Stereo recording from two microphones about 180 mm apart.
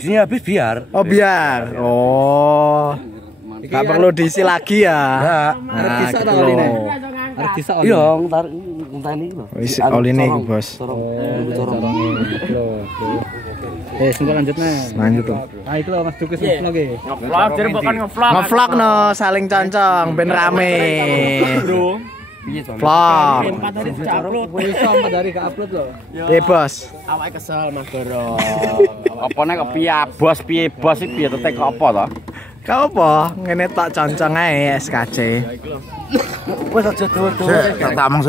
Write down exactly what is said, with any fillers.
Ini habis biar. Oh biar. Oh. Kapan lo diisi lagi ya? Nah, gitu loh. Iya, ntar ntar ini loh. Isi oli ini bos. Eh, singkat lanjutnya. Lanjut tuh. Nah itu loh Mas Dukes ngevlog ya. Ngevlog, jadi bukan ngevlog. Ngevlog no, saling concong, ben rame. Vlog. empat hari upload. Bisa empat hari ke upload loh. Eh bos. Awake kesel Mas Goro. Apa nek kepiye bos piye bos iki piye tetek apa to? Ka apa? Ngene tak concong ae S K C. Wes aja dodo.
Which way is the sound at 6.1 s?
65° right (ahead or behind).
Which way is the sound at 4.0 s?
Centre (ahead or behind).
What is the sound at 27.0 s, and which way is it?
Speech, 65° right (ahead or behind).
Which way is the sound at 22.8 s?
Centre (ahead or behind).